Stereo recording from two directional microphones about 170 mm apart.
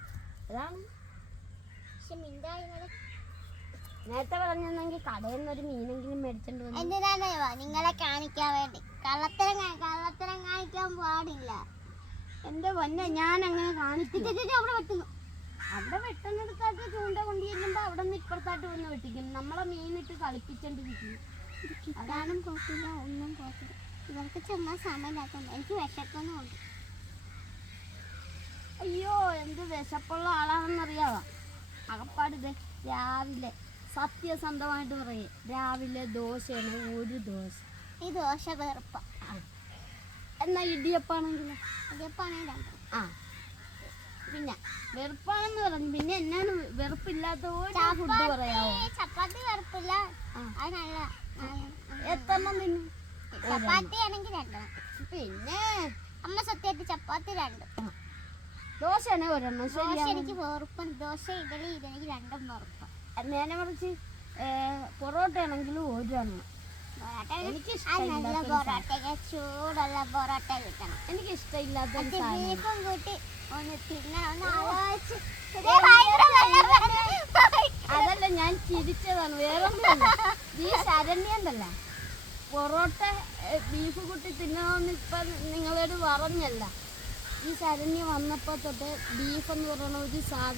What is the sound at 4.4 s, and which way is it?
A child's voice, 15° right (ahead or behind).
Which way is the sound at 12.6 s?
5° right (ahead or behind).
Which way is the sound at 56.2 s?
5° right (ahead or behind).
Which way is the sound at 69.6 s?
10° right (ahead or behind).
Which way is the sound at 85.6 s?
15° right (ahead or behind).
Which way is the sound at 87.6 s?
20° right (ahead or behind).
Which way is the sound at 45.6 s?
5° right (ahead or behind).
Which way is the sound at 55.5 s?
20° right (ahead or behind).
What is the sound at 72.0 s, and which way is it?
A child's voice, 10° right (ahead or behind).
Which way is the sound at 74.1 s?
10° right (ahead or behind).